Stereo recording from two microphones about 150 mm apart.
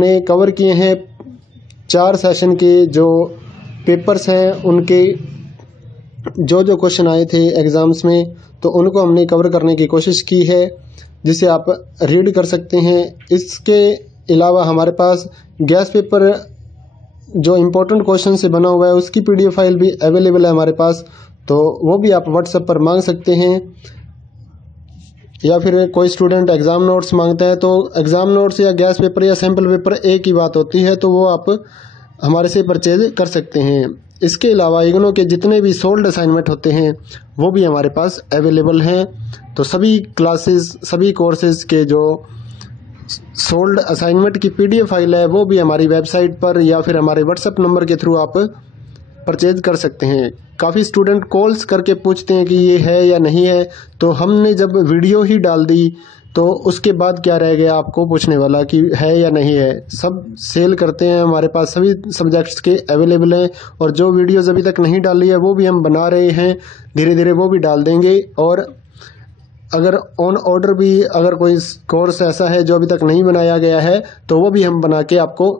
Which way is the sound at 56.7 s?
45° left (ahead or behind).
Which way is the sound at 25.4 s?
30° left (ahead or behind).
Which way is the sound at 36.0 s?
65° left (ahead or behind).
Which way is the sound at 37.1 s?
45° left (ahead or behind).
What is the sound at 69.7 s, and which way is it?
Speech, 60° left (ahead or behind).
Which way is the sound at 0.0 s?
25° left (ahead or behind).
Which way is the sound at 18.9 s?
25° left (ahead or behind).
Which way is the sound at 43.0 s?
75° left (ahead or behind).